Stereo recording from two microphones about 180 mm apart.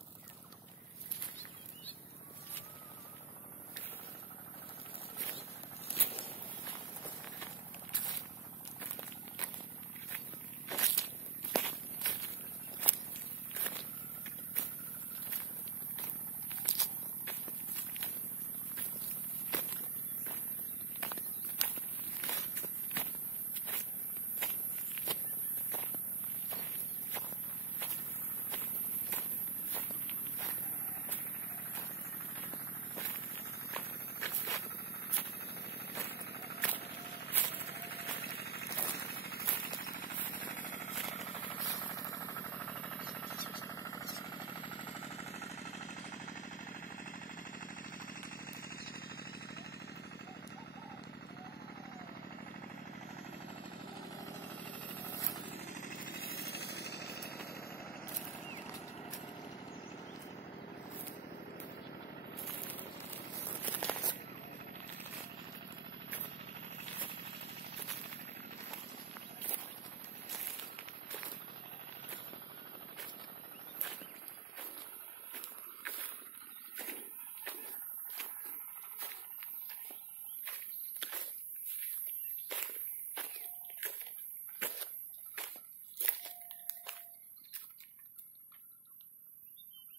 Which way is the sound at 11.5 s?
Centre (ahead or behind).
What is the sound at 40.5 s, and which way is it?
Vehicle, 45° left (ahead or behind).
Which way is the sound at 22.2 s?
15° left (ahead or behind).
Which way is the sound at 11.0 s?
15° left (ahead or behind).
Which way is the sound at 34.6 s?
65° left (ahead or behind).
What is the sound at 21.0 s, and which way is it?
Walk, 10° left (ahead or behind).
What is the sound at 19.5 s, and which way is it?
Walk, 20° left (ahead or behind).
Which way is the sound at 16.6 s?
20° left (ahead or behind).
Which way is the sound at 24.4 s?
Centre (ahead or behind).